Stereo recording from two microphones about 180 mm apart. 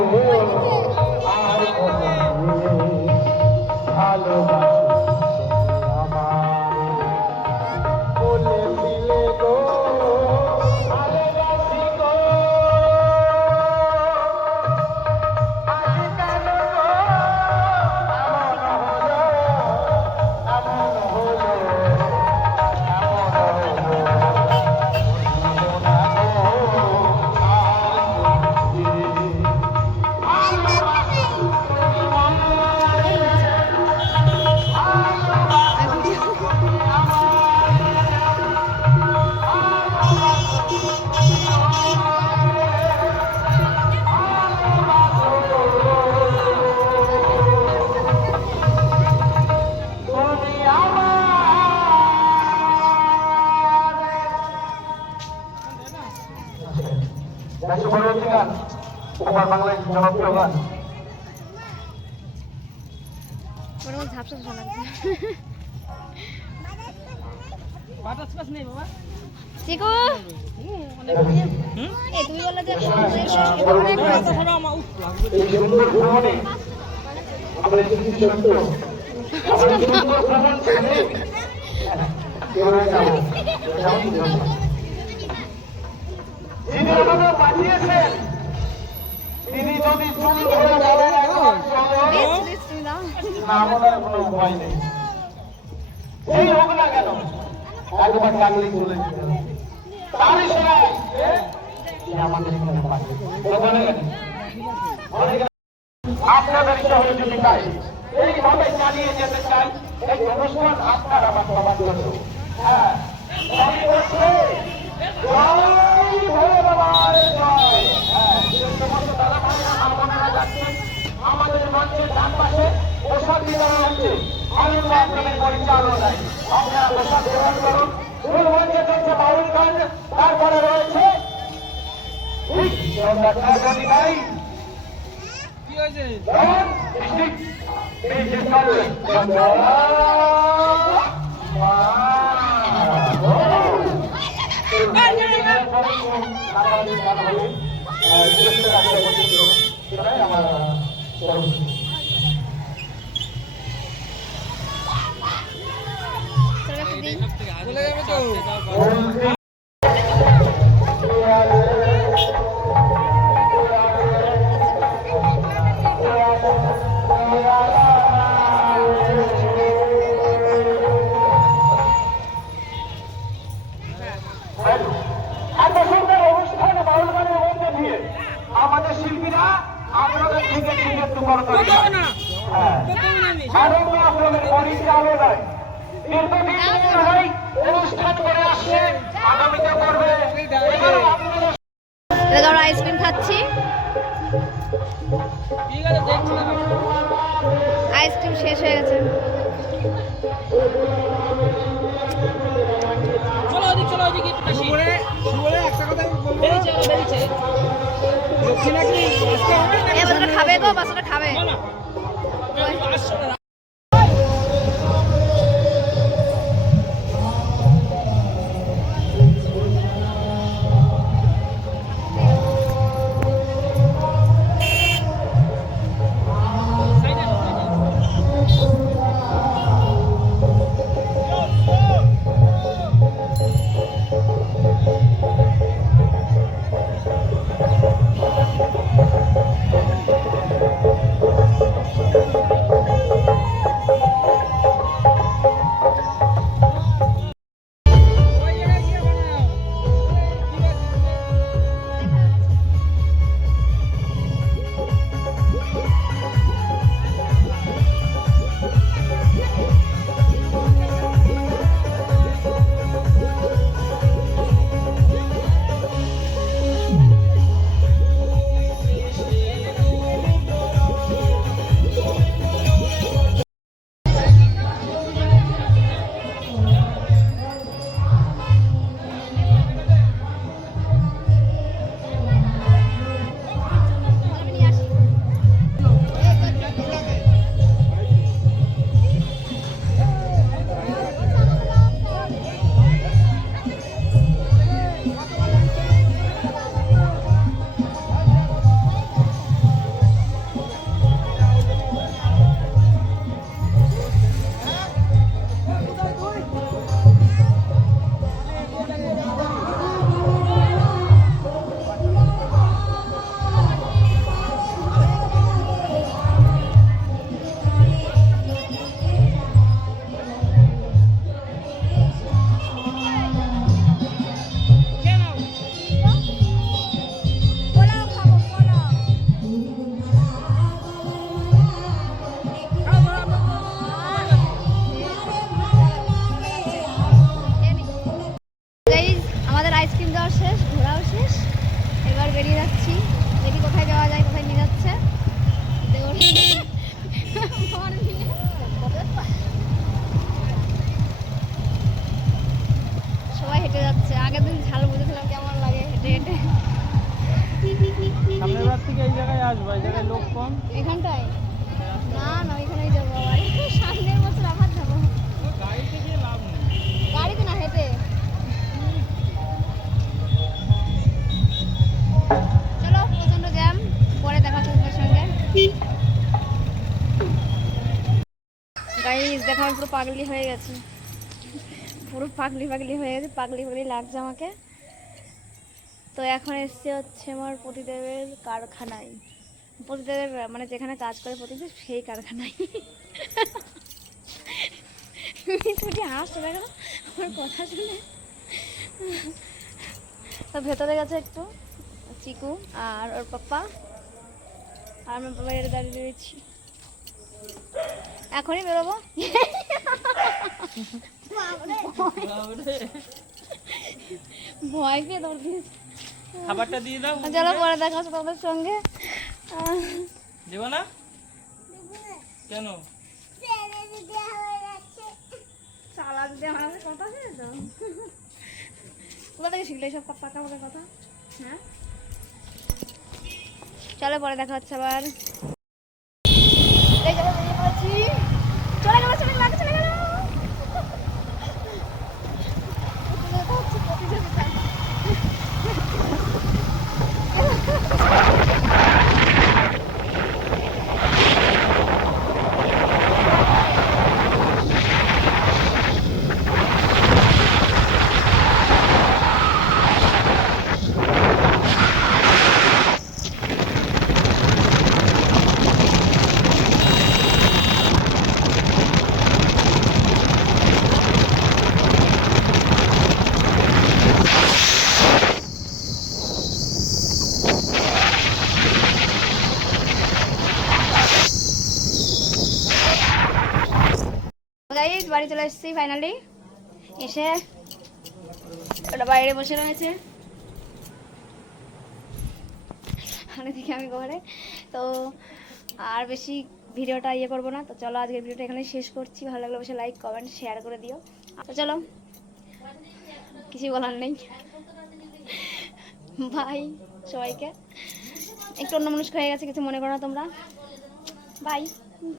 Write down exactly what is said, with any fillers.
উপহার বাংলায় জনপ্রিয় গান ঝাপসা শোনা চিকু এই তুমি বললে যে এই সুন্দর ভ্রমণে আমরা কিছু সত্য আমরা সুন্দর ভ্রমণ করে এবারে যাব যিনি আমাদের পাঠিয়েছেন তিনি যদি চুল ধরে বলেন এখন চলো না আমাদের কোনো ভয় নেই সেই হোক না কেন একবার ডাকলে চলে যেতে তারই শোনায় আমাদের এখানে পাঠিয়ে আপনাদের সহযোগিতায় এইভাবে চালিয়ে যেতে চাই এই অনুষ্ঠান আপনার আমার সবার জন্য হ্যাঁ আমাদের মঞ্চের ডান পাশে প্রসাদ বিতরণ হচ্ছে আনন্দ আপনাদের পরিচালনায় আপনারা প্রসাদ গ্রহণ করুন মূল মঞ্চে চলছে বাউল গান তারপরে রয়েছে কি হয়েছে বলে যাবে তো আমাদের শিল্পীরা আপনাদের থেকে থেকে অনুষ্ঠান করে আসছে আগামীতে করবে আমরা আইসক্রিম খাচ্ছি আইসক্রিম শেষ হয়ে গেছে চলো ওদিক চলো ওদিক একটু বেশি করে শুনে একটা কথা বলবো বেরিয়ে চলো বেরিয়ে দক্ষিণা কি আজকে হবে না এই বাচ্চাটা খাবে গো বাচ্চাটা খাবে না আসছে না দেখো আমি পুরো পাগলি হয়ে গেছি, পুরো পাগলি পাগলি হয়ে গেছে, পাগলি পাগলি লাগছে আমাকে। তো এখন এসছে হচ্ছে আমার প্রতিদেবের কারখানায়, প্রতিদেবের মানে যেখানে কাজ করে প্রতিদেব সেই কারখানায়। তুমি হাসছো দেখো আমার কথা শুনে। তো ভেতরে গেছে একটু চিকু আর ওর পাপ্পা, আর আমি বাইরে দাঁড়িয়ে রয়েছি। এখনই বেরোবো। ভয় পেয়ে দৌড় দিস। খাবারটা দিয়ে দাও। চলো পরে দেখা হচ্ছে তোমাদের সঙ্গে। দেব না কেন? চালা দিতে আমার কথা আছে তো। কোথা থেকে শিখলে সব পাকা পাকা কথা? হ্যাঁ চলো পরে দেখা হচ্ছে আবার। চলে গেল চলে গেল চলে গেল। বাড়ি চলে এসেছি ফাইনালি। এসে ওটা বাইরে বসে রয়েছে আর এদিকে আমি ঘরে। তো আর বেশি ভিডিওটা ইয়ে করবো না। তো চলো আজকের ভিডিওটা এখানে শেষ করছি। ভালো লাগলে অবশ্যই লাইক কমেন্ট শেয়ার করে দিও। তো চলো কিছু বলার নেই, বাই সবাইকে। একটু অন্যমনস্ক হয়ে গেছে, কিছু মনে করো না তোমরা। বাই।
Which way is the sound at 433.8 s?
Centre (ahead or behind).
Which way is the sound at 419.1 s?
5° left (ahead or behind).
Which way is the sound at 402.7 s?
15° right (ahead or behind).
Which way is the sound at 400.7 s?
5° right (ahead or behind).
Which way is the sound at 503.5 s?
Centre (ahead or behind).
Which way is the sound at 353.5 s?
Centre (ahead or behind).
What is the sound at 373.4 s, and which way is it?
Vehicle, centre (ahead or behind).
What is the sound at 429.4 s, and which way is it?
Speech, 35° left (ahead or behind).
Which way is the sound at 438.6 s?
5° left (ahead or behind).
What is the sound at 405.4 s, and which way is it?
Speech, 20° right (ahead or behind).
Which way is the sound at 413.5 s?
25° right (ahead or behind).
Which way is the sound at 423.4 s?
30° left (ahead or behind).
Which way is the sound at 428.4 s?
45° left (ahead or behind).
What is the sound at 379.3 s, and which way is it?
Speech, centre (ahead or behind).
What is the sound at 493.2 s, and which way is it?
A woman's voice, 5° left (ahead or behind).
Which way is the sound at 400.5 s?
10° left (ahead or behind).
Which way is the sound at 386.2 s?
5° right (ahead or behind).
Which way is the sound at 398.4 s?
20° left (ahead or behind).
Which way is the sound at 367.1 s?
5° left (ahead or behind).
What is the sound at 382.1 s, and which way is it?
Speech, 5° left (ahead or behind).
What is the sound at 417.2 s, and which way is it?
Speech, centre (ahead or behind).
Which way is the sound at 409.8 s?
20° right (ahead or behind).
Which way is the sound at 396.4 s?
35° left (ahead or behind).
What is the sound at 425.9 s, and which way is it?
Speech, 60° left (ahead or behind).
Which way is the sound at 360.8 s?
40° right (ahead or behind).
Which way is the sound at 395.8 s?
15° left (ahead or behind).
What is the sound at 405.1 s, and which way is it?
Speech, 5° right (ahead or behind).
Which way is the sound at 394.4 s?
Centre (ahead or behind).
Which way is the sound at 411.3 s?
35° right (ahead or behind).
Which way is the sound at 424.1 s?
15° left (ahead or behind).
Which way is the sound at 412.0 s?
15° right (ahead or behind).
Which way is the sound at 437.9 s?
15° left (ahead or behind).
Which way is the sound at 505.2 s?
Centre (ahead or behind).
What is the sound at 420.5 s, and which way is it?
Speech, 10° left (ahead or behind).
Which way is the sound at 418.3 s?
10° left (ahead or behind).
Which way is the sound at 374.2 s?
5° left (ahead or behind).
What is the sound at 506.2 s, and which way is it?
A woman's voice, centre (ahead or behind).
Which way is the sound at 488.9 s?
5° right (ahead or behind).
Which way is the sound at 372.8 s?
40° left (ahead or behind).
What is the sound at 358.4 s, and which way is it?
Vehicle, 15° right (ahead or behind).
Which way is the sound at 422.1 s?
15° left (ahead or behind).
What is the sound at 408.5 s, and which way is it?
Speech, 10° right (ahead or behind).